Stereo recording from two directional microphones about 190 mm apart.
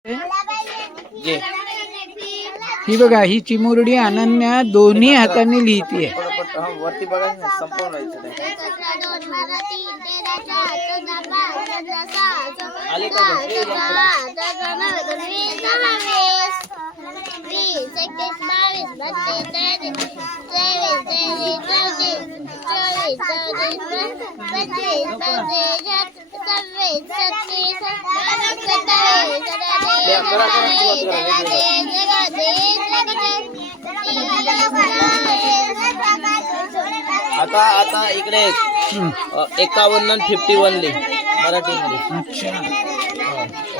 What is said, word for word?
ही बघा, ही चिमुरडी अनन्या दोन्ही हातांनी लिहितीये. वरती बघा ना, संपूर्ण आता आता इकडे एकावन्न फिफ्टी वन लिह मराठी मध्ये. अच्छा.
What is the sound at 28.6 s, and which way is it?
A child's voice, centre (ahead or behind).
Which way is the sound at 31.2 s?
10° left (ahead or behind).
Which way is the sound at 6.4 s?
30° left (ahead or behind).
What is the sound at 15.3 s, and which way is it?
A child's voice, 25° right (ahead or behind).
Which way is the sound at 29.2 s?
15° left (ahead or behind).